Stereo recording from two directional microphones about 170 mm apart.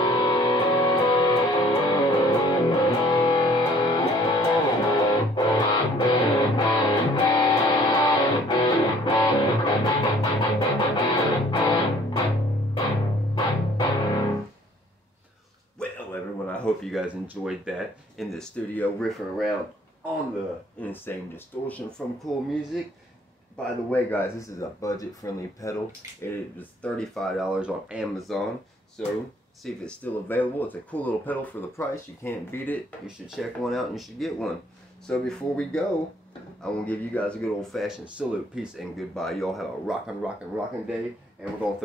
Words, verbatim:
I hope you guys enjoyed that in the studio, riffing around on the Insane Distortion from Cool Music. By the way, guys, this is a budget-friendly pedal. It was thirty-five dollars on Amazon, so see if it's still available. It's a cool little pedal for the price. You can't beat it. You should check one out and you should get one. So before we go, I want to give you guys a good old-fashioned salute, peace, and goodbye. Y'all have a rockin', rockin', rockin' day, and we're going to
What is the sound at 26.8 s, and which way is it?
Speech, centre (ahead or behind).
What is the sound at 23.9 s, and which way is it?
Speech, 10° left (ahead or behind).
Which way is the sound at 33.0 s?
Centre (ahead or behind).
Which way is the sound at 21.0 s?
10° left (ahead or behind).